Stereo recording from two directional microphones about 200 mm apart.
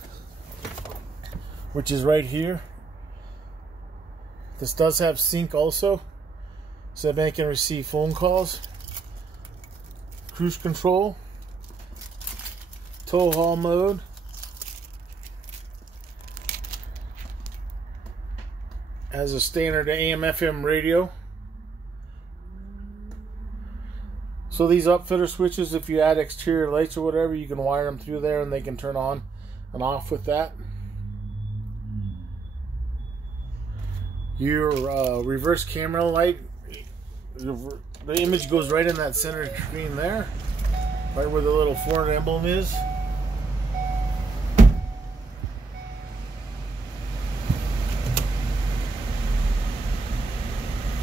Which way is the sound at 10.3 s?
20° right (ahead or behind).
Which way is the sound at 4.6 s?
20° right (ahead or behind).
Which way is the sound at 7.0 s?
20° right (ahead or behind).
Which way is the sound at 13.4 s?
20° right (ahead or behind).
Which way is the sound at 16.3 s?
45° right (ahead or behind).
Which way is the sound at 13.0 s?
20° right (ahead or behind).